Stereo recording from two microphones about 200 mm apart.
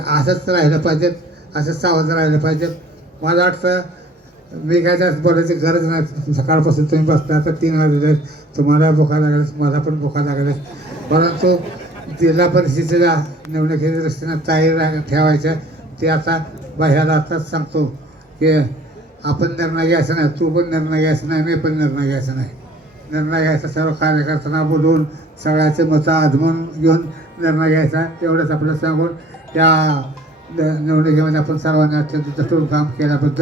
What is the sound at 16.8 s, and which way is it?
A man's voice, 60° right (ahead or behind).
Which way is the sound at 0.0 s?
55° right (ahead or behind).